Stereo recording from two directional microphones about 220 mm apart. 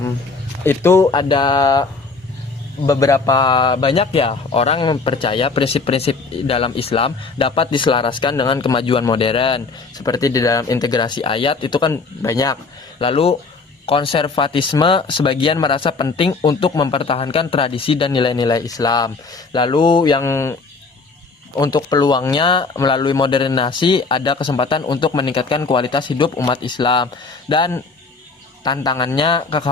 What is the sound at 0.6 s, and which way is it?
Speech, 10° left (ahead or behind).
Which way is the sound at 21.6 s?
20° left (ahead or behind).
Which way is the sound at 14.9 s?
25° left (ahead or behind).